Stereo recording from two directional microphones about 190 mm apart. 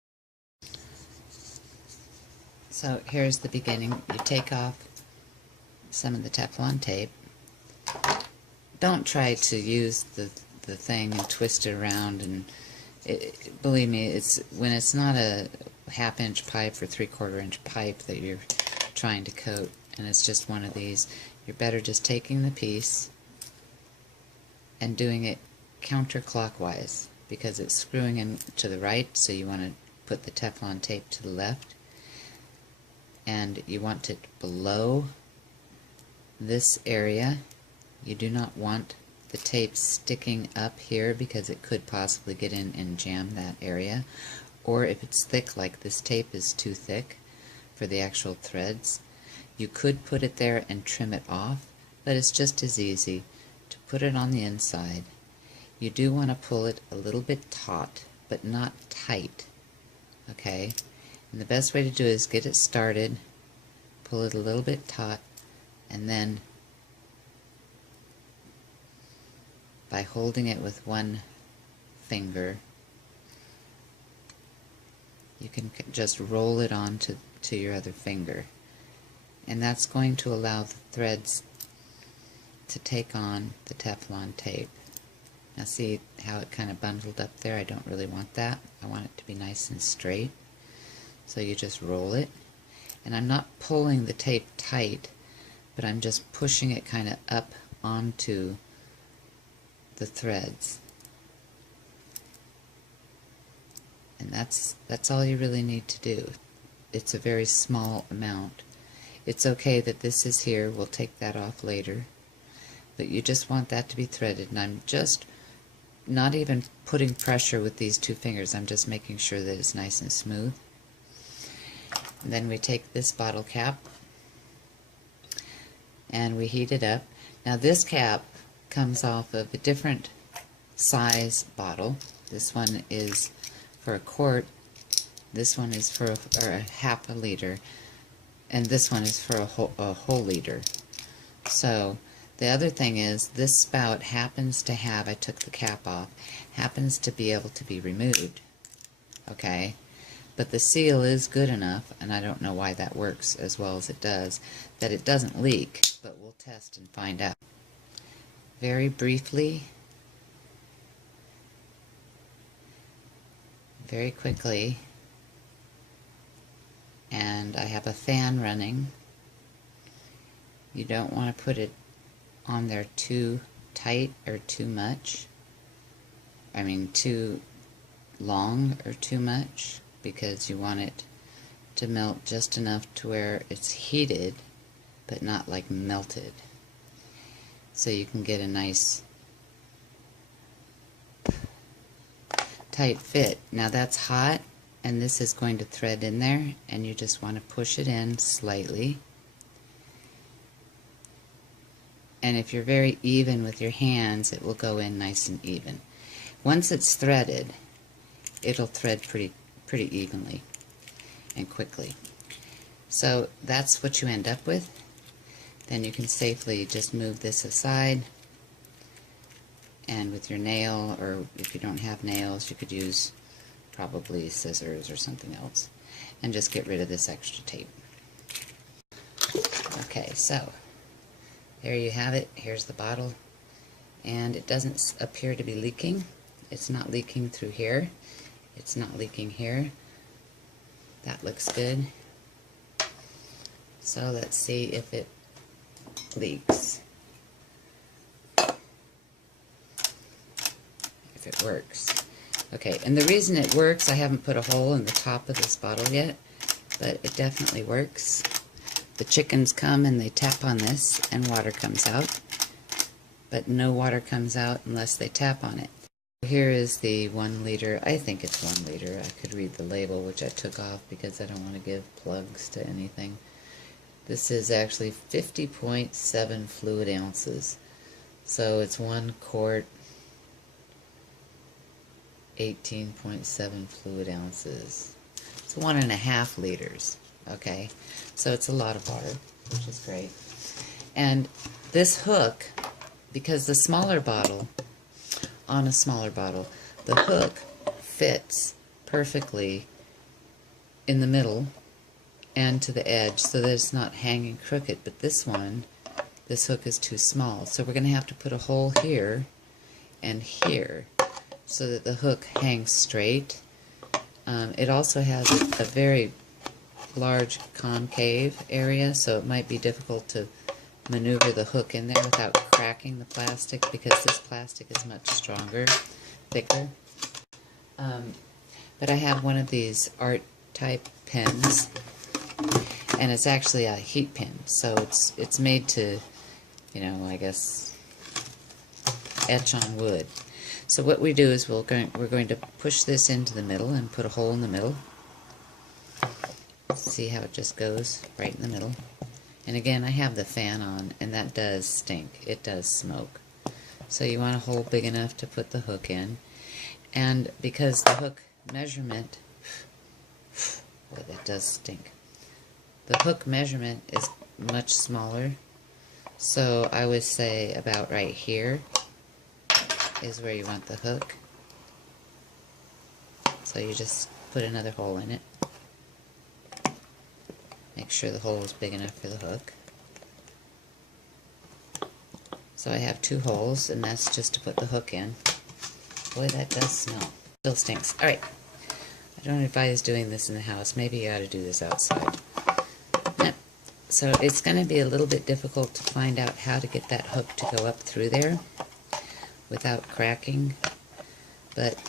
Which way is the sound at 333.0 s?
40° left (ahead or behind).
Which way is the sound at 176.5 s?
45° left (ahead or behind).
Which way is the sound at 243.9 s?
45° left (ahead or behind).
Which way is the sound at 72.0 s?
45° left (ahead or behind).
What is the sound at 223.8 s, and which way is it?
Speech, 45° left (ahead or behind).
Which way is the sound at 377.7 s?
45° left (ahead or behind).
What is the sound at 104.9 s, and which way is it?
Speech, 45° left (ahead or behind).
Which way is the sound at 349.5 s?
45° left (ahead or behind).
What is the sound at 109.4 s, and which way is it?
Speech, 45° left (ahead or behind).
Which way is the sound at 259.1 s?
40° left (ahead or behind).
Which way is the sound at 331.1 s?
45° left (ahead or behind).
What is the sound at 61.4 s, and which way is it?
Speech, 45° left (ahead or behind).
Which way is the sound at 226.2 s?
45° left (ahead or behind).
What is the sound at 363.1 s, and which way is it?
Speech, 45° left (ahead or behind).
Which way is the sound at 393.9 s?
45° left (ahead or behind).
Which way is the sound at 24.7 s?
45° left (ahead or behind).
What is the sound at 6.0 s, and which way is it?
Speech, 45° left (ahead or behind).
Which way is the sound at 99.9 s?
45° left (ahead or behind).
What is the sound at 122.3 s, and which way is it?
Speech, 45° left (ahead or behind).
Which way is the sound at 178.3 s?
45° left (ahead or behind).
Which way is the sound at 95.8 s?
45° left (ahead or behind).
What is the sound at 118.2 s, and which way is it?
Speech, 45° left (ahead or behind).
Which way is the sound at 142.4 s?
45° left (ahead or behind).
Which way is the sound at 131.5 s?
40° left (ahead or behind).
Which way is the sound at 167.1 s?
45° left (ahead or behind).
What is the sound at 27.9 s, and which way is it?
Speech, 45° left (ahead or behind).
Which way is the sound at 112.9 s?
45° left (ahead or behind).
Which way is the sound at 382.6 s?
45° left (ahead or behind).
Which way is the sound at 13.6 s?
45° left (ahead or behind).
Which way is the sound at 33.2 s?
45° left (ahead or behind).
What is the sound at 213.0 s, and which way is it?
Speech, 45° left (ahead or behind).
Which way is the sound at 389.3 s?
45° left (ahead or behind).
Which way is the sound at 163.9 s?
45° left (ahead or behind).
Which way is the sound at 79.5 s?
45° left (ahead or behind).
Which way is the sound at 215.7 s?
45° left (ahead or behind).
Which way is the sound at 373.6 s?
45° left (ahead or behind).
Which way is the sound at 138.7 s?
40° left (ahead or behind).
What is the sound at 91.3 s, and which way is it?
Speech, 45° left (ahead or behind).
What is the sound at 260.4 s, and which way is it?
Speech, 45° left (ahead or behind).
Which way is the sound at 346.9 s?
45° left (ahead or behind).